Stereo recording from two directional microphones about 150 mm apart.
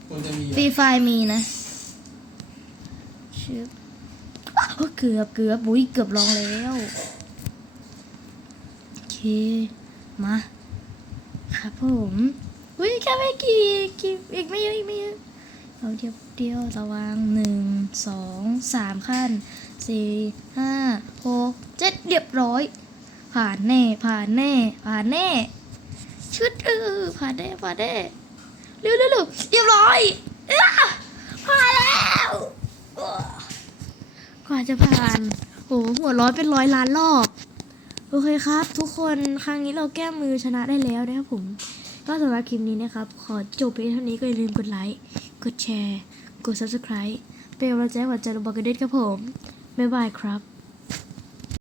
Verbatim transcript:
ควรจะมีฟรีไฟมีนะชื่อเกือบเกือบบุ้ยเกือบลองแล้วโอเคมาครับผมอุ้ยแค่ไม่กี่กี่อีกไม่เยอะอีกไม่เยอะเอาเดียวเดียวระวังหนึ่งสองสามขั้นสี่ห้าหกเจ็ดเรียบร้อยผ่านแน่ผ่านแน่ผ่านแน่ชุดเออผ่านแน่ผ่านแน่เร็วเร็วเร็วเรียบร้อยผ่านแล้วกว่าจะผ่านโหหัวร้อยเป็นร้อยล้านรอบโอเคครับทุกคนครั้งนี้เราแก้มือชนะได้แล้วนะครับผมก็สำหรับคลิปนี้นะครับขอจบเพียงเท่านี้ก็อย่าลืมกดไลค์กดแชร์กด ซับสไครบ์ เป็นกำลังใจให้หัวใจเราบอกกันด้วยครับผมบ๊ายบายครับ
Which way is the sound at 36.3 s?
15° right (ahead or behind).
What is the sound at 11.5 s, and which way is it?
Speech, 10° right (ahead or behind).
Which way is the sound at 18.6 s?
20° right (ahead or behind).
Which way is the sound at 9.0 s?
20° right (ahead or behind).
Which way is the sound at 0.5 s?
20° right (ahead or behind).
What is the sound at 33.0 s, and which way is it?
Music, centre (ahead or behind).